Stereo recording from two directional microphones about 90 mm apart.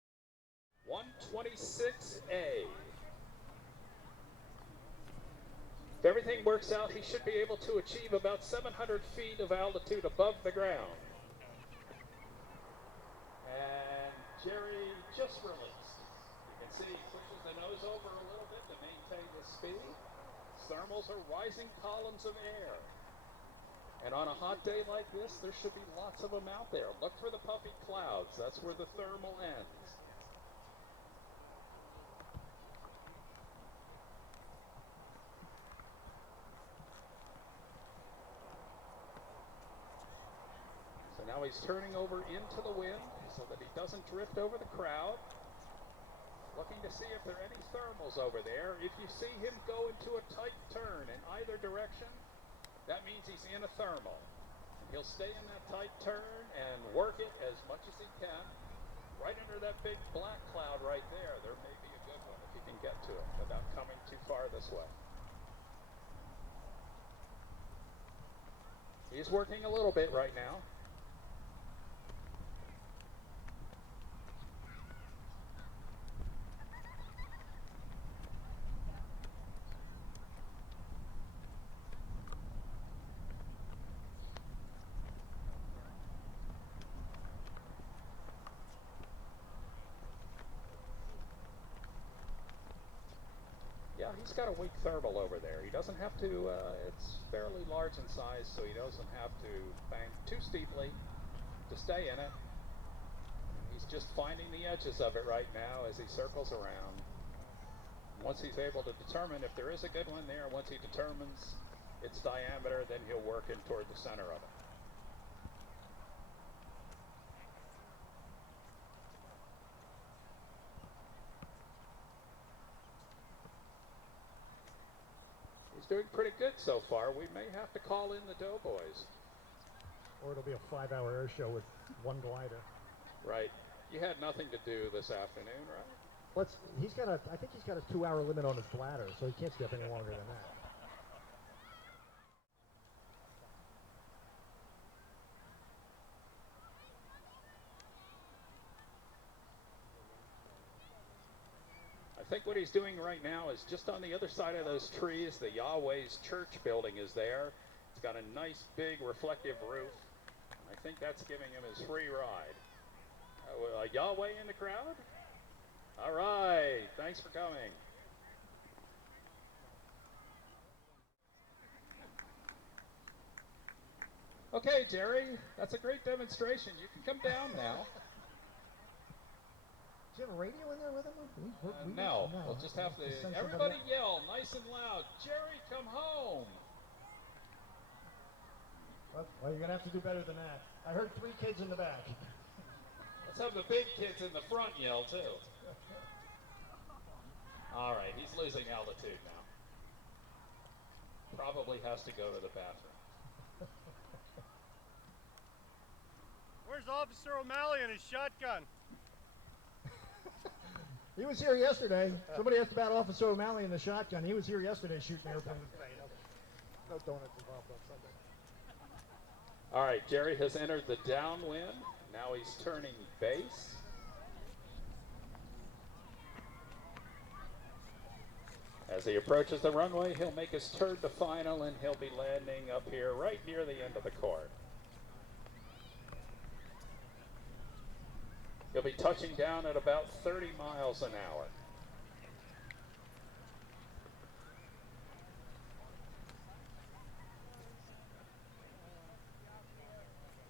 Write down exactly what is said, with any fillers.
one twenty-six A. If everything works out, he should be able to achieve about seven hundred feet of altitude above the ground. And Jerry just released. You can see he pushes the nose over a little bit to maintain the speed. Thermals are rising columns of air. And on a hot day like this, there should be lots of them out there. Look for the puffy clouds. That's where the thermal ends. So now he's turning over into the wind so that he doesn't drift over the crowd. Looking to see if there are any thermals over there. If you see him go into a tight turn in either direction, that means he's in a thermal. He'll stay in that tight turn and work it as much as he can. Right under that big black cloud right there, there may be a good one if you can get to it without coming too far this way. He's working a little bit right now. Yeah, he's got a weak thermal over there. He doesn't have to, uh, it's fairly large in size, so he doesn't have to bank too steeply to stay in it. He's just finding the edges of it right now as he circles around. Once he's able to determine if there is a good one there, once he determines its diameter, then he'll work in toward the center of it. Doing pretty good so far. We may have to call in the Doughboys. Or it'll be a five-hour air show with one glider. Right. You had nothing to do this afternoon, right? Let's. He's got a. I think he's got a two-hour limit on his bladder, so he can't stay up any longer than that. I think what he's doing right now is just on the other side of those trees, the Yahweh's church building is there. It's got a nice big reflective roof. I think that's giving him his free ride. Uh, Yahweh in the crowd? All right, thanks for coming. Okay, Jerry, that's a great demonstration. You can come down now. Do you have a radio in there with him? We, we, uh, we no, no, we'll just have to, everybody yell nice and loud, Jerry, come home. Well, well, you're going to have to do better than that. I heard three kids in the back. Let's have the big kids in the front yell, too. All right, he's losing altitude now. Probably has to go to the bathroom. Where's Officer O'Malley and his shotgun? He was here yesterday. Somebody asked about Officer O'Malley and the shotgun. He was here yesterday shooting airplanes. No donuts involved on Sunday. All right, Jerry has entered the downwind. Now he's turning base. As he approaches the runway, he'll make his turn to final, and he'll be landing up here right near the end of the court. He'll be touching down at about thirty miles an hour.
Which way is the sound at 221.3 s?
30° left (ahead or behind).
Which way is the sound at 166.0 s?
40° left (ahead or behind).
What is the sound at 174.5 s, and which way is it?
Speech, 40° left (ahead or behind).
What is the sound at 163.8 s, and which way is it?
Speech, 40° left (ahead or behind).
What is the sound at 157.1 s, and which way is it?
Speech, 30° left (ahead or behind).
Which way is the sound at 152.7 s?
25° left (ahead or behind).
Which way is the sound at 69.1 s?
30° left (ahead or behind).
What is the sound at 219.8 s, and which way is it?
Speech, 30° left (ahead or behind).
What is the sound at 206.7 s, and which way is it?
Speech, 5° right (ahead or behind).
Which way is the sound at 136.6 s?
25° left (ahead or behind).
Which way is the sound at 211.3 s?
30° left (ahead or behind).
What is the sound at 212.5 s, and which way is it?
A man's voice, 40° left (ahead or behind).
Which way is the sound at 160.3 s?
20° left (ahead or behind).